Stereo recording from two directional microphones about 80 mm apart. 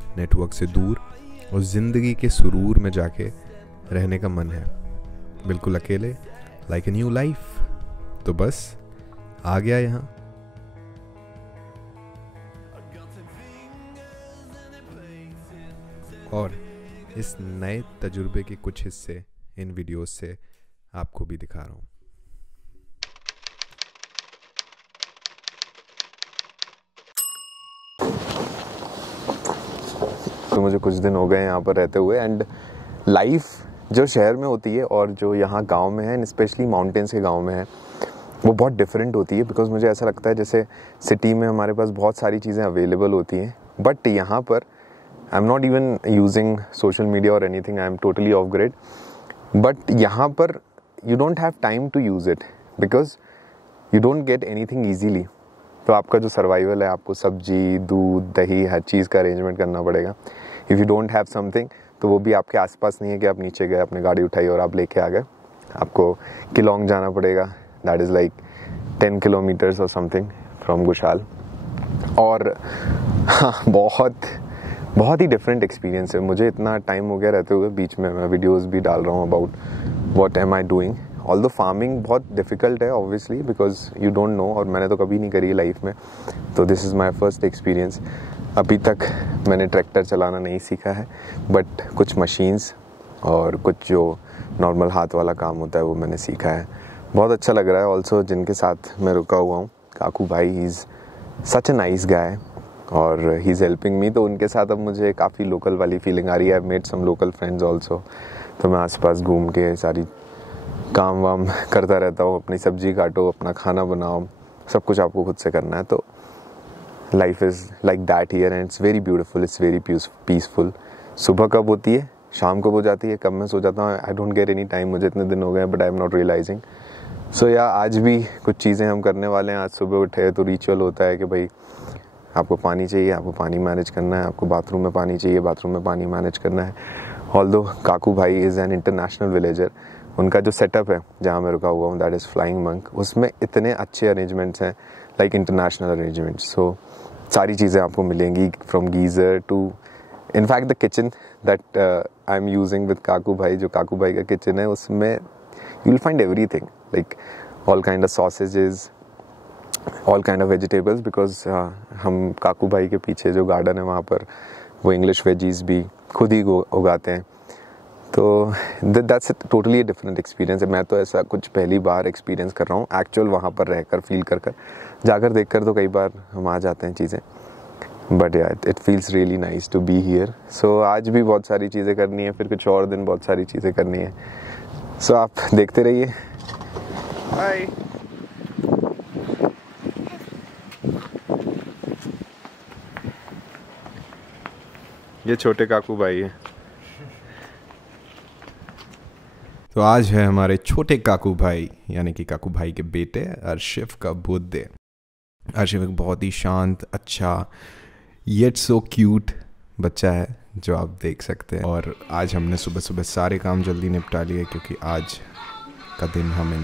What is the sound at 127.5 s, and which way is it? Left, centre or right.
Speech, right.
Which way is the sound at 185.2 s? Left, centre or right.
Right.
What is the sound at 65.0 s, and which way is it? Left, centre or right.
Speech, right.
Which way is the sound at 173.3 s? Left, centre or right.
Right.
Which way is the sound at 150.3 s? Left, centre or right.
Right.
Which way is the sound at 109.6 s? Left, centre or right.
Right.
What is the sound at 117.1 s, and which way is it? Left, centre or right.
Speech, right.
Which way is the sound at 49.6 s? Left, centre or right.
Right.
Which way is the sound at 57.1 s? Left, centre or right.
Right.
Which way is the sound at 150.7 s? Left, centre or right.
Right.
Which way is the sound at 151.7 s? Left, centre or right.
Right.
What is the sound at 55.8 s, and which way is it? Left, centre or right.
Speech, right.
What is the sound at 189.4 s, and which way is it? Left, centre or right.
Boat, left.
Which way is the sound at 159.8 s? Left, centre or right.
Right.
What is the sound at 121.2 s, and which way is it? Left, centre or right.
Speech, right.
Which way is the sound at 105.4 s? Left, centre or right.
Right.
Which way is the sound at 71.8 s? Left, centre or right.
Right.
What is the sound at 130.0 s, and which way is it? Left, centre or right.
Speech, right.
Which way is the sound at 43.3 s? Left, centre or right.
Right.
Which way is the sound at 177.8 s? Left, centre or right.
Right.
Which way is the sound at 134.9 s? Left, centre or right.
Right.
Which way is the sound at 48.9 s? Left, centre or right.
Right.